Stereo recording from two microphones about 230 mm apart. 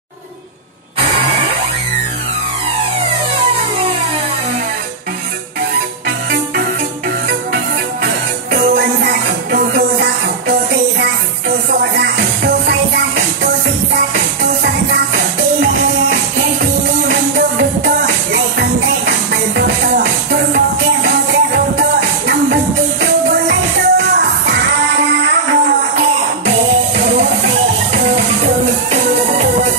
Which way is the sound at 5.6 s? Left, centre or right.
Right.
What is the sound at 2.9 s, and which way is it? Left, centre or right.
Music, right.